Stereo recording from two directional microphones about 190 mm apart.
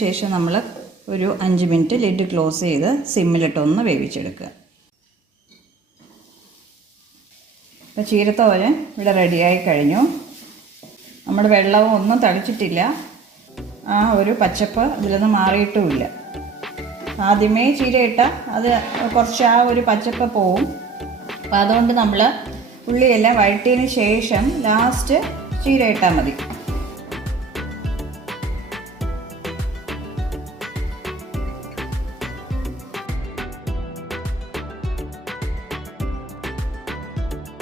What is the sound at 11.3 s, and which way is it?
A woman's voice, 35° right (ahead or behind).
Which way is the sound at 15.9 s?
Centre (ahead or behind).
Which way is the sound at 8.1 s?
40° right (ahead or behind).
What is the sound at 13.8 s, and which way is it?
A woman's voice, 40° right (ahead or behind).